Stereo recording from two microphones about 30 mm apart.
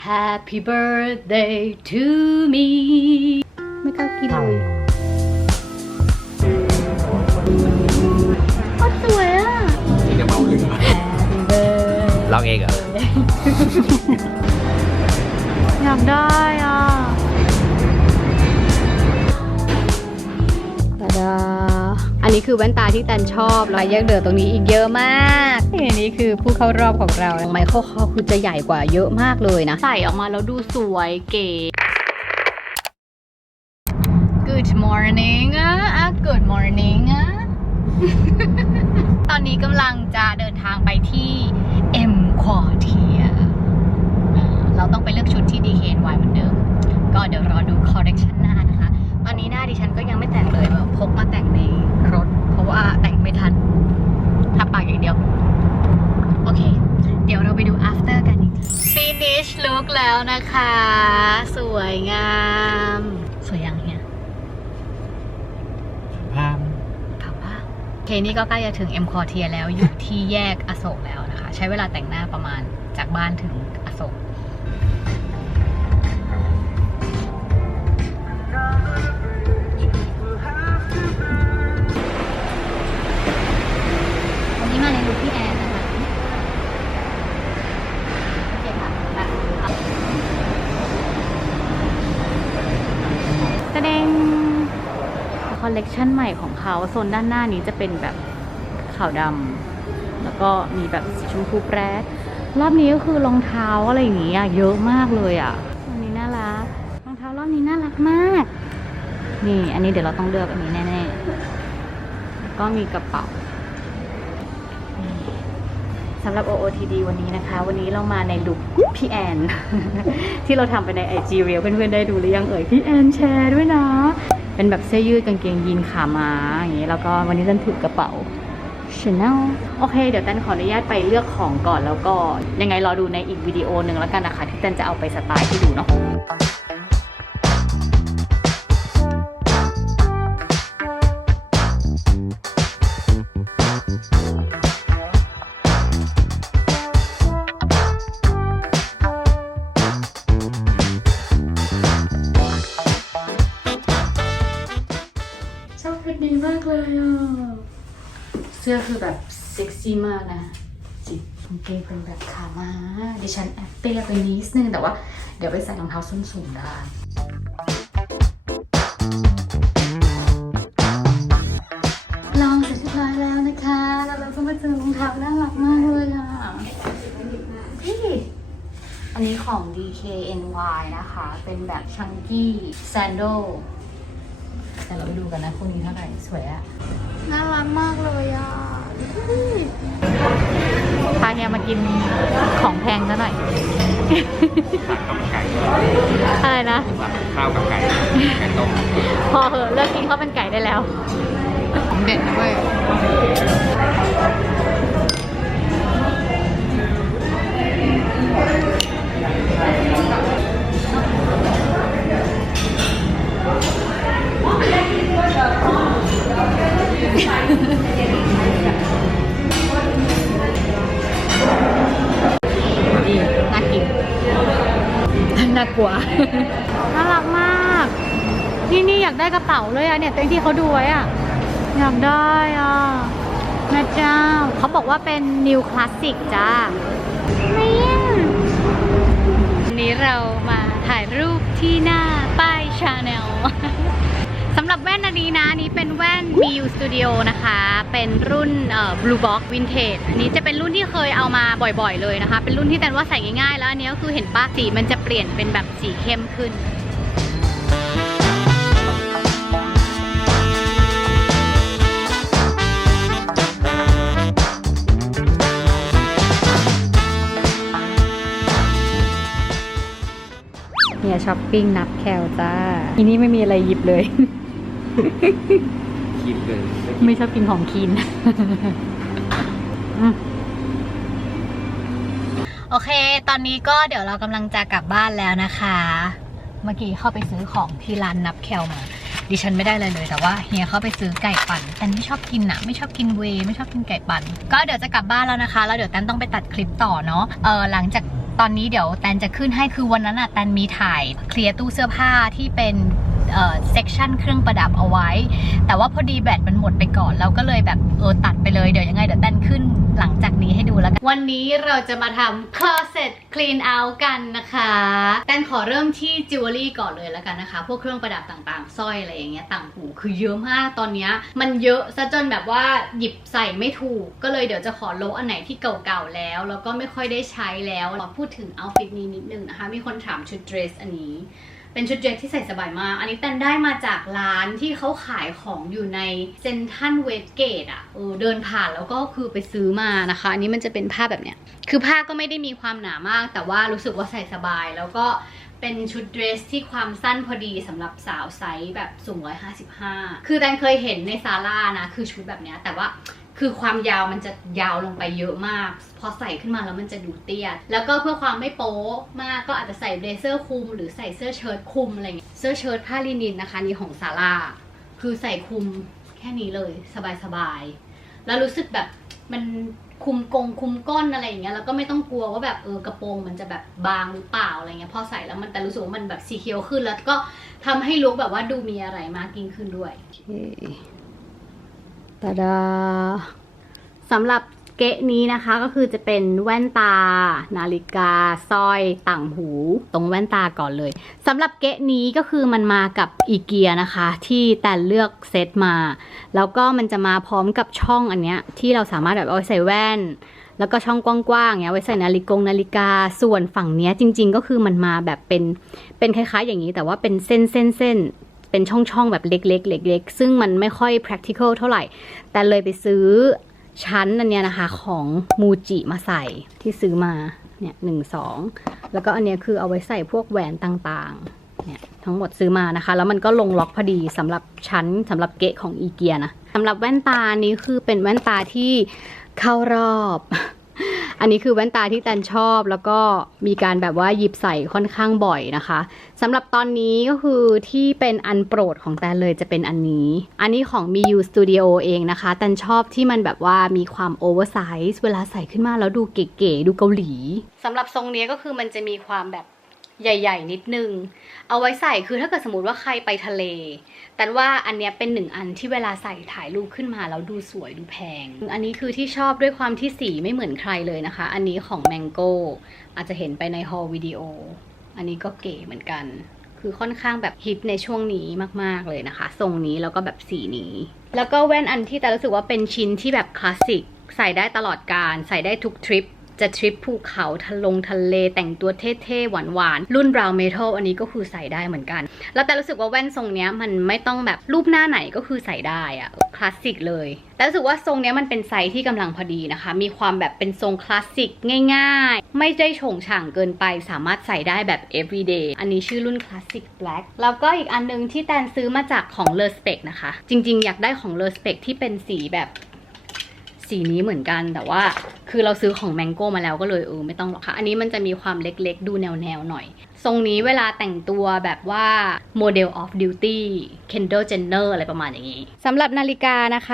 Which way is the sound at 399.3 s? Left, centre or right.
Centre.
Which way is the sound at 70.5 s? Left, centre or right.
Centre.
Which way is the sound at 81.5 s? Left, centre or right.
Centre.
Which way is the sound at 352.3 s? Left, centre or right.
Centre.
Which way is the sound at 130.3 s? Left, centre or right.
Centre.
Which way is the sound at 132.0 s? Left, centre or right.
Centre.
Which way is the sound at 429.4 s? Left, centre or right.
Centre.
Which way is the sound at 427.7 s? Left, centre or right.
Left.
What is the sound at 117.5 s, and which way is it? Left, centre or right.
A woman's voice, centre.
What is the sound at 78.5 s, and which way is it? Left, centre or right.
Music, centre.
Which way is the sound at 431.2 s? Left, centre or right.
Left.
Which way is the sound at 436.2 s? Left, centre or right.
Left.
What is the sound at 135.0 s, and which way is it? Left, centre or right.
A woman's voice, centre.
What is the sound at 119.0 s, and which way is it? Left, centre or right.
A woman's voice, centre.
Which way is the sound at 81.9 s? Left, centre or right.
Centre.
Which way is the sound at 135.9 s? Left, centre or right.
Centre.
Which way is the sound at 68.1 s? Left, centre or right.
Centre.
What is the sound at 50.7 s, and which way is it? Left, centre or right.
Speech, centre.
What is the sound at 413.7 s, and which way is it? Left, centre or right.
A woman's voice, centre.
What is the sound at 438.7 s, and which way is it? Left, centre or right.
A woman's voice, centre.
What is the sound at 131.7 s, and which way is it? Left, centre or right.
Speech, left.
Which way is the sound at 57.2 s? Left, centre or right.
Centre.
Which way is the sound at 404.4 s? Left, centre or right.
Left.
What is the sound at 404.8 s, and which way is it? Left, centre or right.
A woman's voice, centre.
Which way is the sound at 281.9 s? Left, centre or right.
Centre.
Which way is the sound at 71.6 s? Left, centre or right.
Centre.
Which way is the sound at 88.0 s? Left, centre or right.
Centre.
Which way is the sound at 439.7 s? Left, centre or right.
Centre.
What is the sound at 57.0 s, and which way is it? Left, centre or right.
Vehicle, centre.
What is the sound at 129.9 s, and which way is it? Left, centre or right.
A woman's voice, centre.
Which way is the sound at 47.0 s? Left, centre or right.
Centre.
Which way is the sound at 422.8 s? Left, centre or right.
Centre.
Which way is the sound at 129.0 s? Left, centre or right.
Centre.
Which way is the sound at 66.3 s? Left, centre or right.
Centre.